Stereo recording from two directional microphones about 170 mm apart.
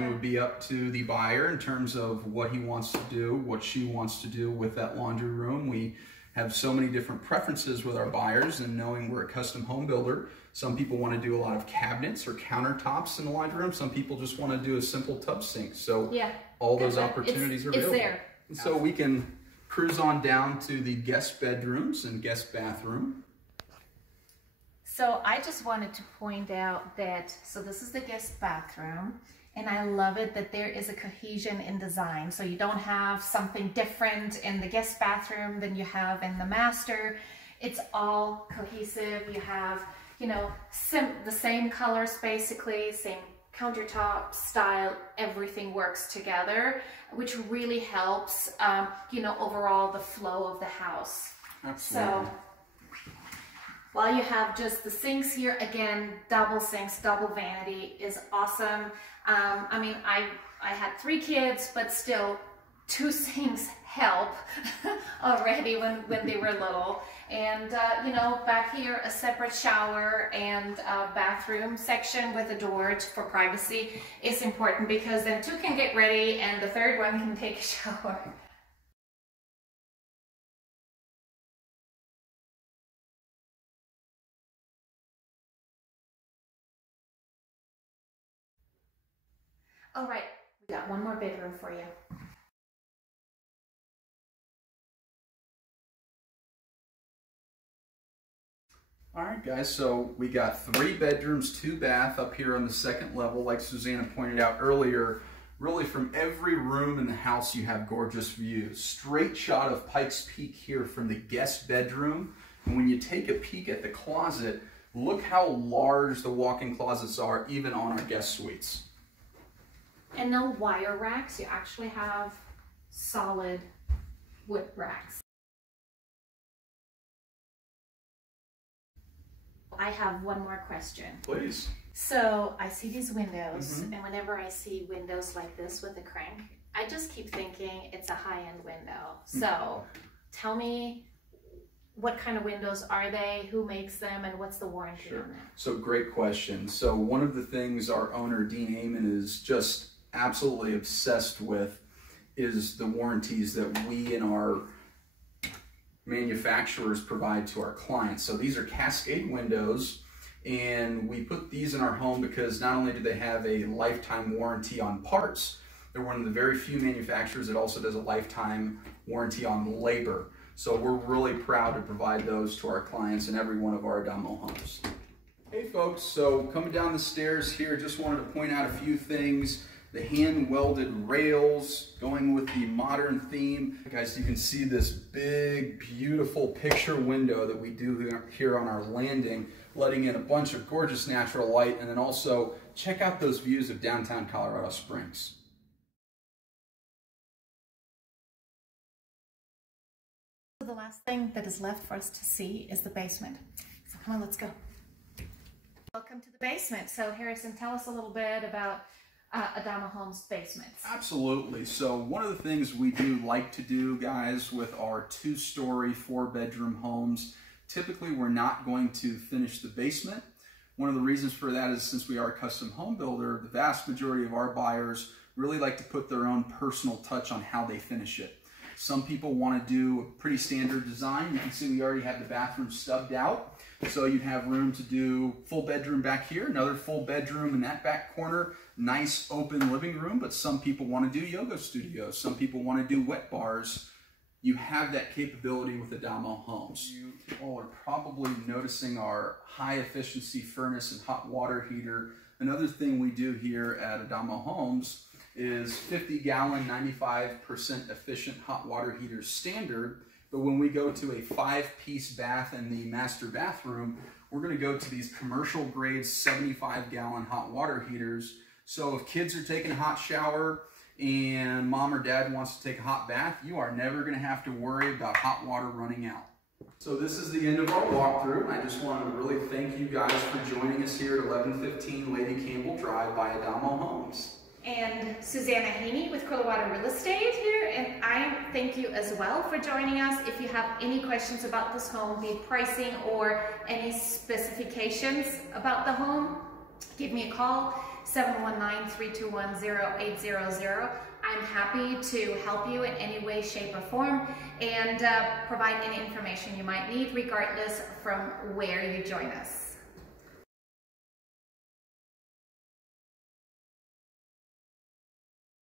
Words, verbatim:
would be up to the buyer in terms of what he wants to do, what she wants to do with that laundry room. We have so many different preferences with our buyers, and knowing we're a custom home builder, some people want to do a lot of cabinets or countertops in the laundry room. Some people just want to do a simple tub sink. So yeah, all those opportunities it's, are available. It's there. And so we can cruise on down to the guest bedrooms and guest bathroom. So I just wanted to point out that, so this is the guest bathroom, and I love it that there is a cohesion in design. So you don't have something different in the guest bathroom than you have in the master. It's all cohesive. You have, you know, sim the same colors basically, same countertop style, everything works together, which really helps, um, you know, overall the flow of the house. Absolutely. So while you have just the sinks here, again, double sinks, double vanity is awesome. Um, I mean, I, I had three kids, but still two sinks help already when, when they were little. And, uh, you know, back here, a separate shower and uh, bathroom section with a door for privacy is important, because then two can get ready and the third one can take a shower. All right, we got one more bedroom for you. All right, guys, so we got three bedrooms, two bath up here on the second level. Like Susanna pointed out earlier, really from every room in the house you have gorgeous views. Straight shot of Pikes Peak here from the guest bedroom. And when you take a peek at the closet, look how large the walk-in closets are, even on our guest suites. And no wire racks, you actually have solid wood racks. I have one more question. Please. So I see these windows, mm-hmm. and whenever I see windows like this with a crank, I just keep thinking it's a high-end window. So mm-hmm. tell me, what kind of windows are they, who makes them, and what's the warranty sure. on them? So great question. So one of the things our owner, Dean Amon, is just absolutely obsessed with is the warranties that we and our manufacturers provide to our clients. So these are Cascade windows. And we put these in our home because not only do they have a lifetime warranty on parts, they're one of the very few manufacturers that also does a lifetime warranty on labor. So we're really proud to provide those to our clients in every one of our Adamo homes. Hey folks, so coming down the stairs here, just wanted to point out a few things. The hand welded rails going with the modern theme. Guys, you can see this big, beautiful picture window that we do here on our landing, letting in a bunch of gorgeous natural light, and then also check out those views of downtown Colorado Springs. So the last thing that is left for us to see is the basement. So come on, let's go. Welcome to the basement. So Harrison, tell us a little bit about uh, Adamo Homes basements. Absolutely. So one of the things we do like to do, guys, with our two-story, four-bedroom homes, typically we're not going to finish the basement. One of the reasons for that is since we are a custom home builder, the vast majority of our buyers really like to put their own personal touch on how they finish it. Some people want to do a pretty standard design. You can see we already have the bathroom stubbed out. So you have room to do full bedroom back here, another full bedroom in that back corner, nice open living room, but some people want to do yoga studios. Some people want to do wet bars. You have that capability with Adamo Homes. You all are probably noticing our high efficiency furnace and hot water heater. Another thing we do here at Adamo Homes is fifty gallon, ninety-five percent efficient hot water heater standard. But when we go to a five-piece bath in the master bathroom, we're going to go to these commercial grade seventy-five gallon hot water heaters. So if kids are taking a hot shower and mom or dad wants to take a hot bath, you are never going to have to worry about hot water running out. So this is the end of our walkthrough. I just wanted to really thank you guys for joining us here at eleven fifteen Lady Campbell Drive by Adamo Homes. And Susanna Haney with Coolerwater Real Estate here, and I thank you as well for joining us. If you have any questions about this home, be it pricing or any specifications about the home, give me a call, seven one nine, three two one, zero eight zero zero. I'm happy to help you in any way, shape, or form, and uh, provide any information you might need, regardless from where you join us.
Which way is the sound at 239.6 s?
10° left (ahead or behind).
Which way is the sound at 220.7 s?
15° right (ahead or behind).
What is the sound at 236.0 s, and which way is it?
Speech, 5° left (ahead or behind).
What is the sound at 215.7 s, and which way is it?
Speech, 10° right (ahead or behind).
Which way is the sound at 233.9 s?
10° right (ahead or behind).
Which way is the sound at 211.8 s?
15° right (ahead or behind).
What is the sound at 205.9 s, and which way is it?
A woman's voice, centre (ahead or behind).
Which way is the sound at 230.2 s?
15° right (ahead or behind).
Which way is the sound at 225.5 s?
15° right (ahead or behind).